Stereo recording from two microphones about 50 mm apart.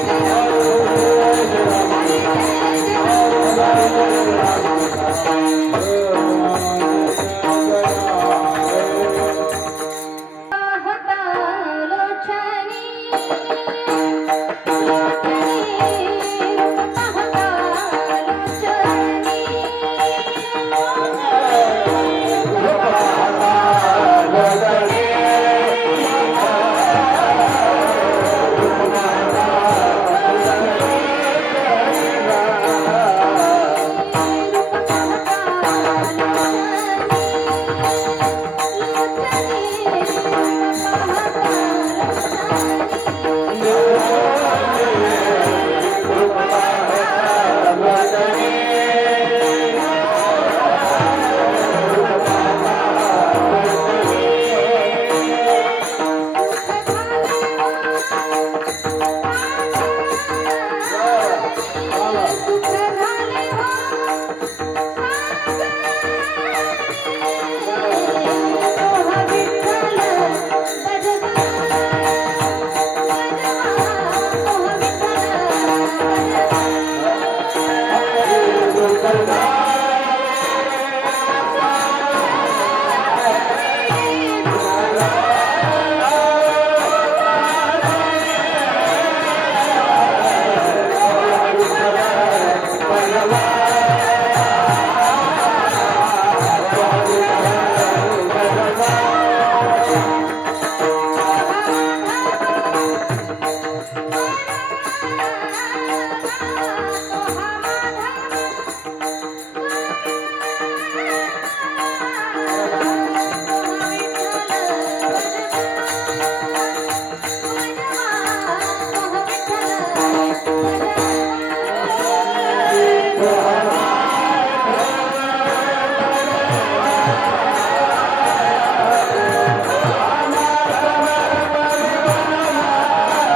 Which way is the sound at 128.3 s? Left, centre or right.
Left.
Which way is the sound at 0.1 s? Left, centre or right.
Left.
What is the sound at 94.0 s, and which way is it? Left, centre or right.
Music, left.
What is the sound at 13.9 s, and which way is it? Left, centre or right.
Music, left.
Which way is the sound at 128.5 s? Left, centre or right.
Left.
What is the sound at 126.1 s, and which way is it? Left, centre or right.
Music, left.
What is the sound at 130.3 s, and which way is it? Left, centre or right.
Music, left.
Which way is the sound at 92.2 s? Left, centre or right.
Centre.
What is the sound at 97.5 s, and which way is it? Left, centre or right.
Music, left.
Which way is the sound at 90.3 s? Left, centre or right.
Left.